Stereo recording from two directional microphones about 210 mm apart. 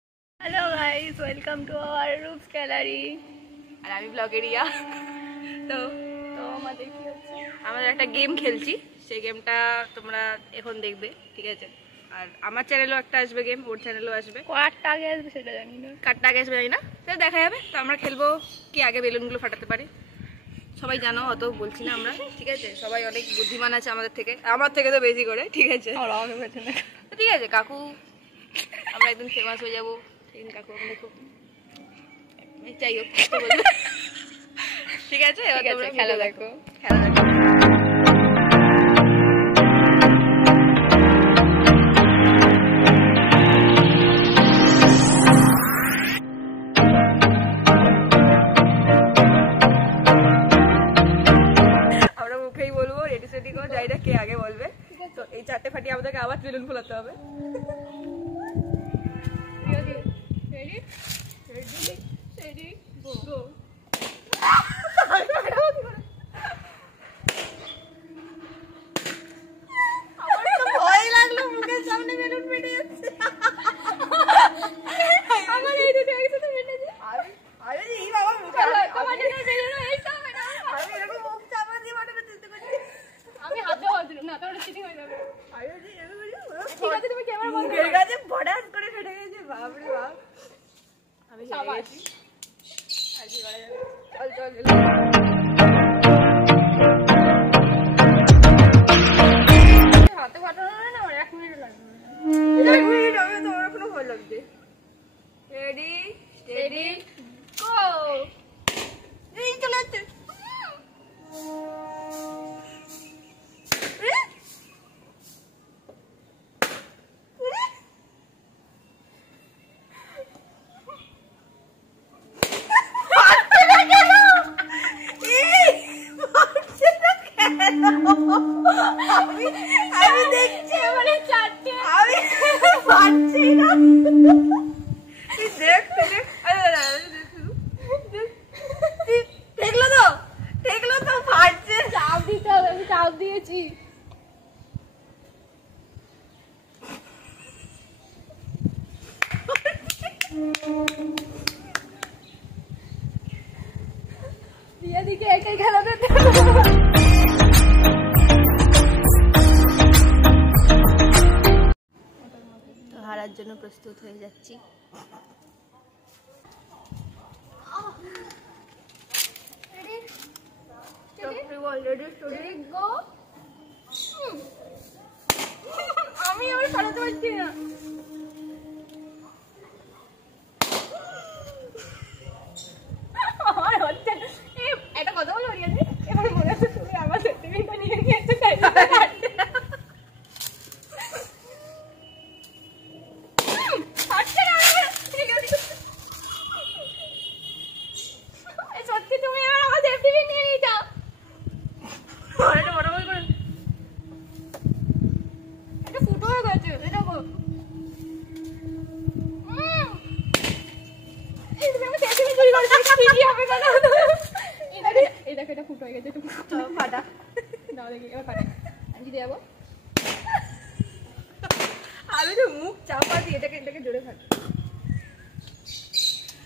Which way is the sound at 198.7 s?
15° left (ahead or behind).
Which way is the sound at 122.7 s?
15° left (ahead or behind).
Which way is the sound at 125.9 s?
10° left (ahead or behind).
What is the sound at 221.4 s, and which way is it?
Firecracker, centre (ahead or behind).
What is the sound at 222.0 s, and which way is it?
Speech, 5° right (ahead or behind).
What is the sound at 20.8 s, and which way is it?
A woman's voice, 30° left (ahead or behind).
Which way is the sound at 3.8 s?
20° left (ahead or behind).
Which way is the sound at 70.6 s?
Centre (ahead or behind).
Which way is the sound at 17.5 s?
15° left (ahead or behind).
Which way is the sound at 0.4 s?
5° left (ahead or behind).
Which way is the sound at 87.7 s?
10° right (ahead or behind).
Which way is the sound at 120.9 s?
10° right (ahead or behind).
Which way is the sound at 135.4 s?
10° left (ahead or behind).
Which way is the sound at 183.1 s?
10° left (ahead or behind).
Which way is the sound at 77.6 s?
5° right (ahead or behind).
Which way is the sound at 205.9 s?
10° left (ahead or behind).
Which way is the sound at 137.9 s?
10° right (ahead or behind).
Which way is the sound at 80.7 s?
5° left (ahead or behind).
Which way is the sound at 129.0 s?
15° left (ahead or behind).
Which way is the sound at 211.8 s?
10° left (ahead or behind).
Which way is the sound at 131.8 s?
10° left (ahead or behind).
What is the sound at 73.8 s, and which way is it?
Snicker, 20° left (ahead or behind).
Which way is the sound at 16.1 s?
25° left (ahead or behind).